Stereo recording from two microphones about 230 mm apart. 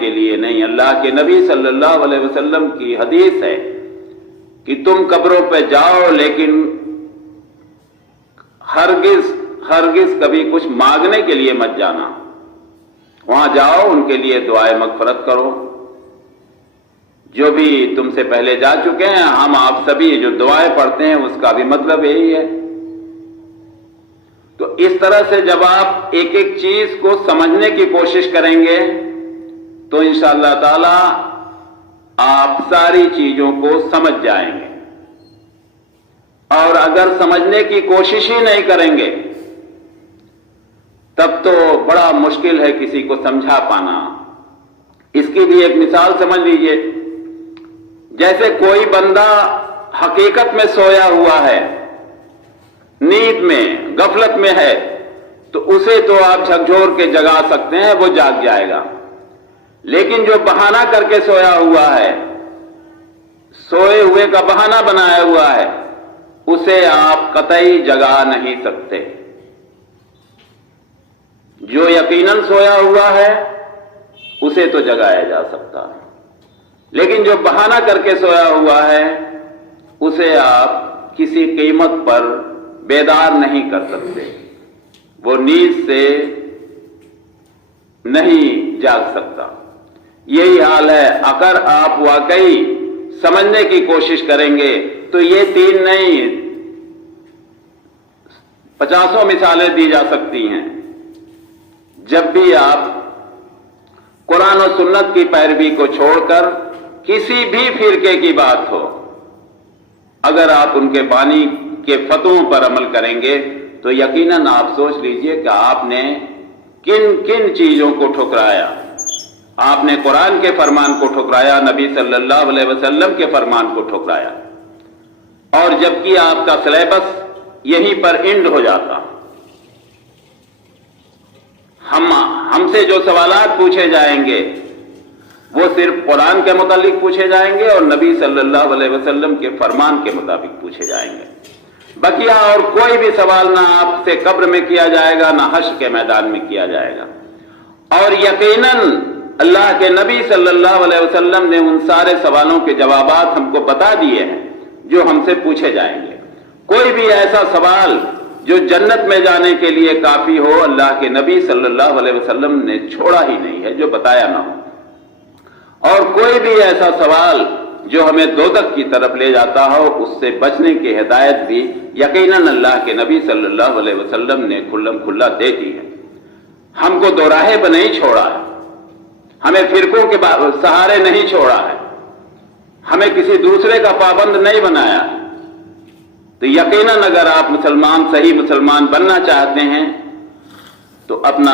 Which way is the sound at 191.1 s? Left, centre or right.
Right.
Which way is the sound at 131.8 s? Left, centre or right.
Right.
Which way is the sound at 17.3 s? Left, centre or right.
Right.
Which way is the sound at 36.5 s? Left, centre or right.
Right.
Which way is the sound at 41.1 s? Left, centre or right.
Right.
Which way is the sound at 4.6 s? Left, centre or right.
Right.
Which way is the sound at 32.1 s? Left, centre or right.
Right.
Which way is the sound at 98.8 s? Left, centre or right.
Right.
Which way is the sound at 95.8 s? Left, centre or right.
Right.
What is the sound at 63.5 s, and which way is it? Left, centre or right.
A man's voice, right.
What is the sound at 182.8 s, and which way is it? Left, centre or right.
A man's voice, right.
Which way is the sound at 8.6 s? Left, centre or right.
Right.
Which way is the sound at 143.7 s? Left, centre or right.
Right.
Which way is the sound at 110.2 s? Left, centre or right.
Right.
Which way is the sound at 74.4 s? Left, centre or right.
Right.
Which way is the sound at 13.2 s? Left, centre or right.
Right.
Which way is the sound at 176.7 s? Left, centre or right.
Right.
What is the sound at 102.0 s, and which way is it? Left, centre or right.
A man's voice, right.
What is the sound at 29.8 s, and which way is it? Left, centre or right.
A man's voice, right.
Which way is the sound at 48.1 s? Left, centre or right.
Right.